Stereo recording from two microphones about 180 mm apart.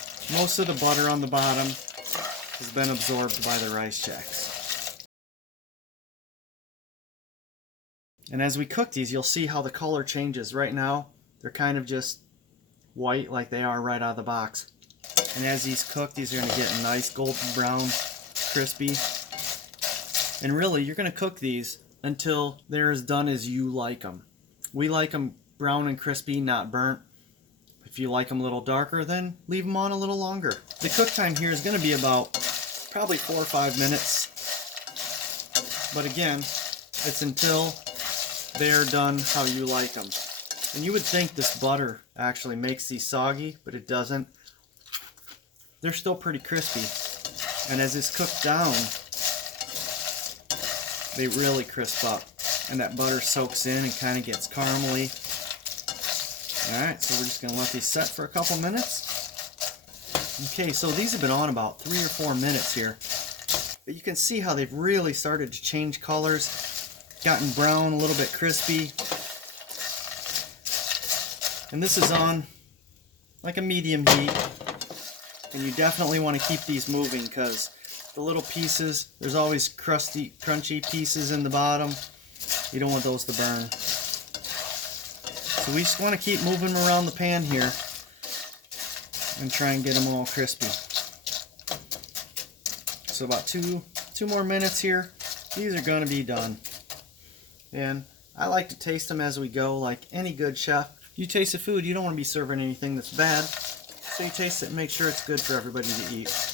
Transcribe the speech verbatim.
most of the butter on the bottom has been absorbed by the Rice Chex. And as we cook these, you'll see how the color changes. Right now, they're kind of just white like they are right out of the box. And as these cook, these are going to get a nice golden brown, crispy. And really, you're going to cook these until they're as done as you like them. We like them brown and crispy, not burnt. If you like them a little darker, then leave them on a little longer. The cook time here is going to be about probably four or five minutes. But again, it's until they're done how you like them. And you would think this butter actually makes these soggy, but it doesn't. They're still pretty crispy. And as it's cooked down, they really crisp up. And that butter soaks in and kind of gets caramely. Alright, so we're just going to let these set for a couple minutes. Okay, so these have been on about three or four minutes here. But you can see how they've really started to change colors. Gotten brown, a little bit crispy. And this is on like a medium heat. And you definitely want to keep these moving because the little pieces, there's always crusty, crunchy pieces in the bottom. You don't want those to burn. So we just want to keep moving them around the pan here and try and get them all crispy. So about two, two more minutes here. These are going to be done. And I like to taste them as we go, like any good chef. You taste the food, you don't want to be serving anything that's bad. So you taste it and make sure it's good for everybody to eat.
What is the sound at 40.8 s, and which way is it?
Speech, 40° right (ahead or behind).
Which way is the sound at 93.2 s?
50° right (ahead or behind).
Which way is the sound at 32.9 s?
45° right (ahead or behind).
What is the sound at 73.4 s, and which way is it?
Speech, 45° right (ahead or behind).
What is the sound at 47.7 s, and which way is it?
Speech, 40° right (ahead or behind).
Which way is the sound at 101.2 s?
45° right (ahead or behind).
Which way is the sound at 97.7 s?
30° right (ahead or behind).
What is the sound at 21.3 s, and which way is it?
Speech, 40° right (ahead or behind).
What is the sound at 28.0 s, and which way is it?
Speech, 35° right (ahead or behind).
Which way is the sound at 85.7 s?
50° right (ahead or behind).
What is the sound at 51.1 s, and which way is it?
Speech, 50° right (ahead or behind).